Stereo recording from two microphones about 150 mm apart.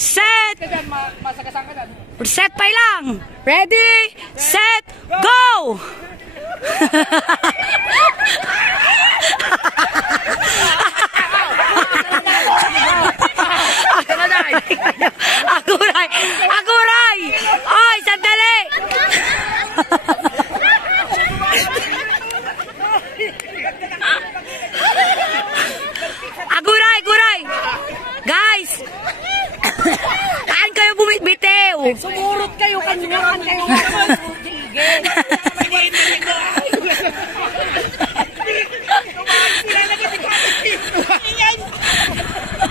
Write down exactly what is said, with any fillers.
set! Set pa lang! Ready, set, go! Aguray! Aguray! Oy, sandali! Aguray! Aguray! Guys! Kaan kayo bumibitew? Sumurot kayo, kanyakan kayo.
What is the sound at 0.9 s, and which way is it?
Speech, 30° right (ahead or behind).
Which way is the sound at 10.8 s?
5° right (ahead or behind).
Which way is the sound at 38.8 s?
Centre (ahead or behind).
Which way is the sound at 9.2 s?
Centre (ahead or behind).